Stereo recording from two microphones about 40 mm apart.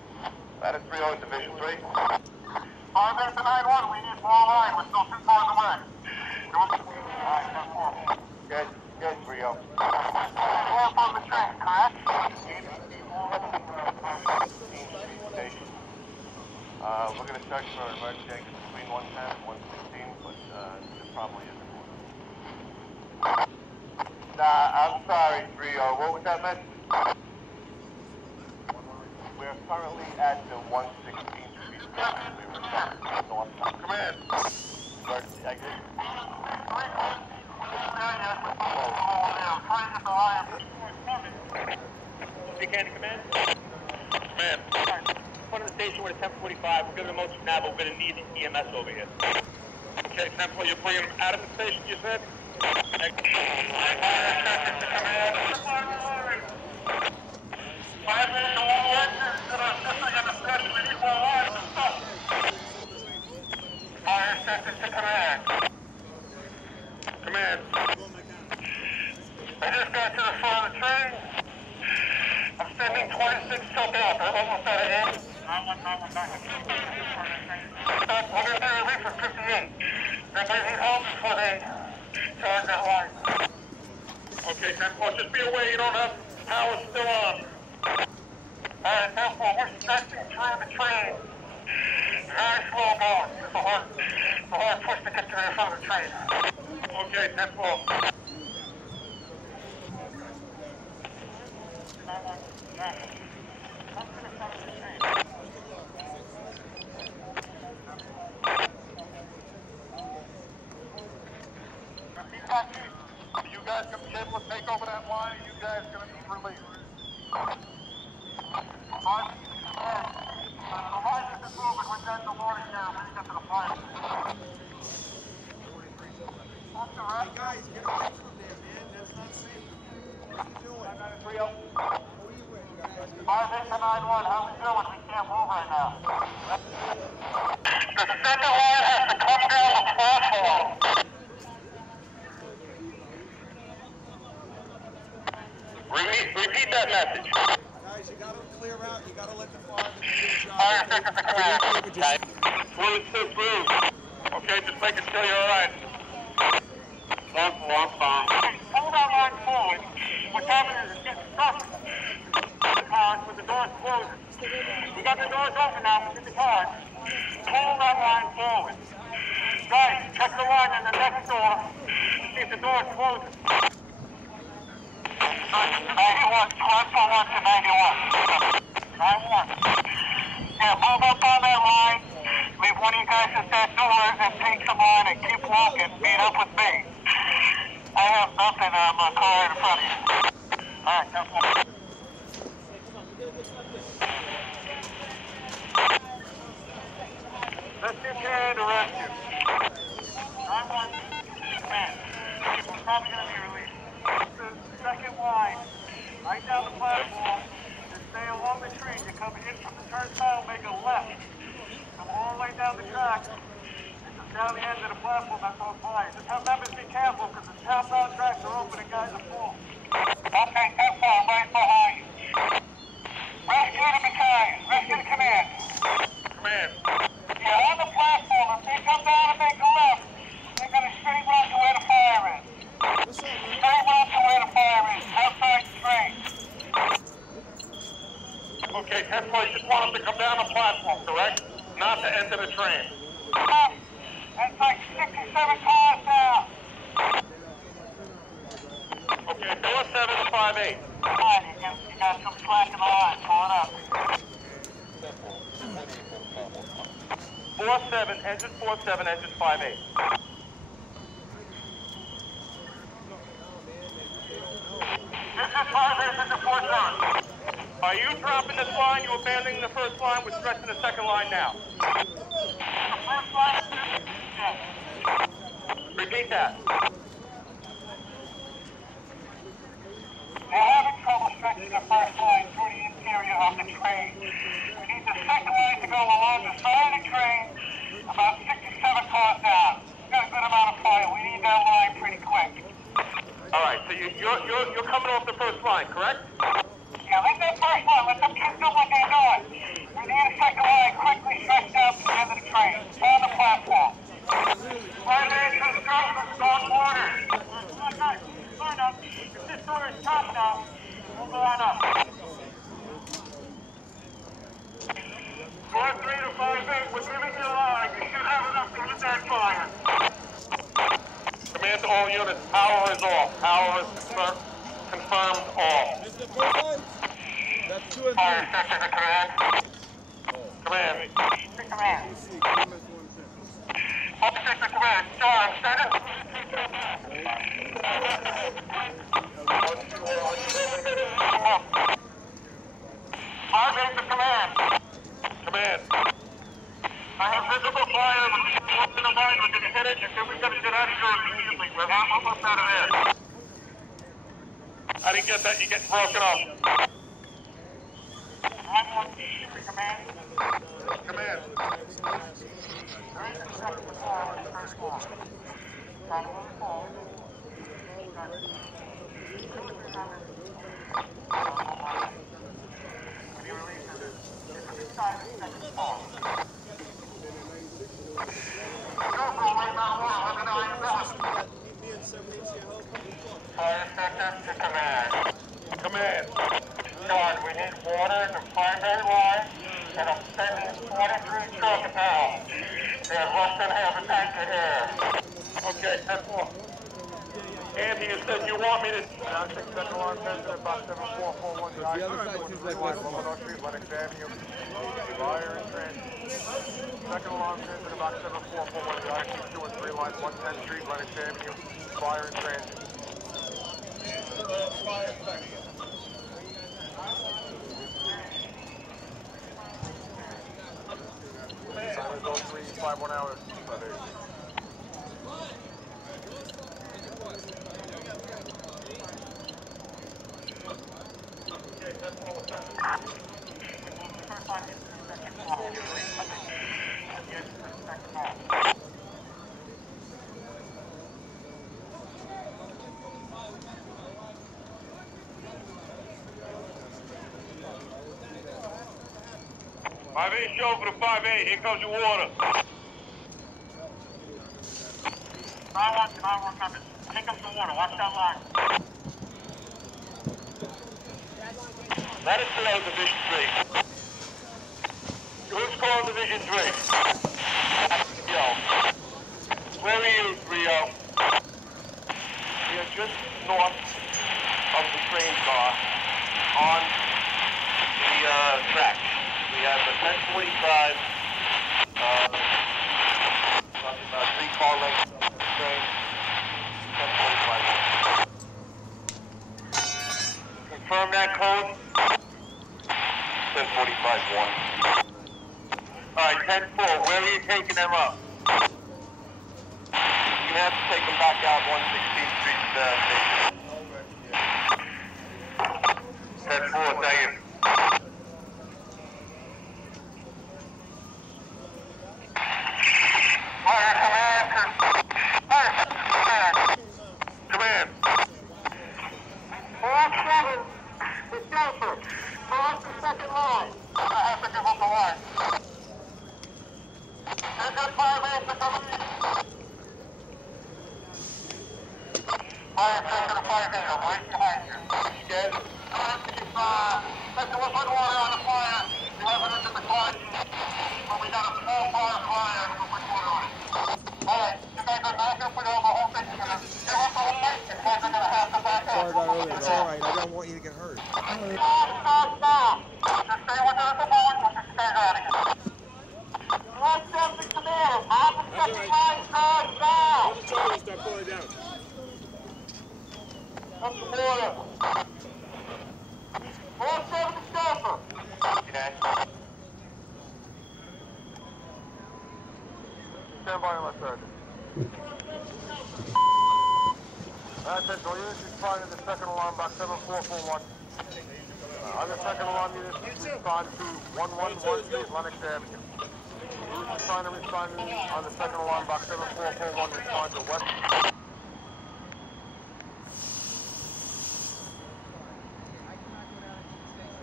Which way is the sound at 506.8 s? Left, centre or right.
Left.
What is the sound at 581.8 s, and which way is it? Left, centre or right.
Speech, left.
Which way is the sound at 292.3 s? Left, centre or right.
Left.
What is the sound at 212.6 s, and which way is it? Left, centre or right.
Vehicle, centre.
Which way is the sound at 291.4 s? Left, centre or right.
Left.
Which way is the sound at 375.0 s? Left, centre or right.
Centre.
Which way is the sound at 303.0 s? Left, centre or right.
Left.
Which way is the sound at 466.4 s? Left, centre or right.
Left.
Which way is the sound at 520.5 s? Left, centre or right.
Centre.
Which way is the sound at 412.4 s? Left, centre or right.
Left.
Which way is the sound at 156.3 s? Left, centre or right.
Left.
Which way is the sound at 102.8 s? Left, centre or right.
Right.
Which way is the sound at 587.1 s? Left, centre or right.
Left.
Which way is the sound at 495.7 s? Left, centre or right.
Left.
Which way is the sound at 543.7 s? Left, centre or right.
Centre.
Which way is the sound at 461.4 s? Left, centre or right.
Centre.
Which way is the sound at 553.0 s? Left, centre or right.
Centre.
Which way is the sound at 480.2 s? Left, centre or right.
Centre.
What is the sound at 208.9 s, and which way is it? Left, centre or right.
Vehicle, right.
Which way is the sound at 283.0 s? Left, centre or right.
Centre.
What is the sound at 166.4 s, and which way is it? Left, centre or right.
Speech, left.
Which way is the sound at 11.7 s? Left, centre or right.
Centre.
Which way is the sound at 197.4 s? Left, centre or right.
Centre.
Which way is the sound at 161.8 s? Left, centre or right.
Left.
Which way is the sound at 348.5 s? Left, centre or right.
Left.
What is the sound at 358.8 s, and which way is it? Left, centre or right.
Telephone, centre.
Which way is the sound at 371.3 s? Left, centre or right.
Right.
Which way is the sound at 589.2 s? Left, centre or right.
Left.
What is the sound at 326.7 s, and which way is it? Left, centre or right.
Vehicle, left.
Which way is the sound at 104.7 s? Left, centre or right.
Centre.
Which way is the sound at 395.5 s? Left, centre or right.
Right.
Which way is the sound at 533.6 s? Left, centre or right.
Centre.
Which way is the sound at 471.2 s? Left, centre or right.
Centre.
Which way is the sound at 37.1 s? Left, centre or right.
Left.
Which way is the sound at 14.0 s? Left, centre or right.
Left.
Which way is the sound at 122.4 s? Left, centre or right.
Centre.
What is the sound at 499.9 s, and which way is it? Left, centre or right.
Radio, left.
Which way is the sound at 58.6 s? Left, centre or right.
Centre.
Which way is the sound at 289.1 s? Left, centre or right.
Left.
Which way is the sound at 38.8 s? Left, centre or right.
Left.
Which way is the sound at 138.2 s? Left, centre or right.
Left.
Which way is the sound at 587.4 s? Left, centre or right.
Centre.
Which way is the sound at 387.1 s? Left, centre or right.
Right.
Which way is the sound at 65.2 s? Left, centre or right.
Right.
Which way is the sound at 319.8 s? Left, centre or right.
Left.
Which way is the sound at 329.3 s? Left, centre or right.
Left.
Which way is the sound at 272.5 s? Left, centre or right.
Left.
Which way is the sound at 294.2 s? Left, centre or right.
Left.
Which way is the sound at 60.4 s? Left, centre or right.
Centre.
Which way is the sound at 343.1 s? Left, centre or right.
Left.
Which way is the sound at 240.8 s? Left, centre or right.
Centre.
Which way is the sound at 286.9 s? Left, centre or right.
Centre.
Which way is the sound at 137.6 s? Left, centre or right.
Left.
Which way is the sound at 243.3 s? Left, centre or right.
Left.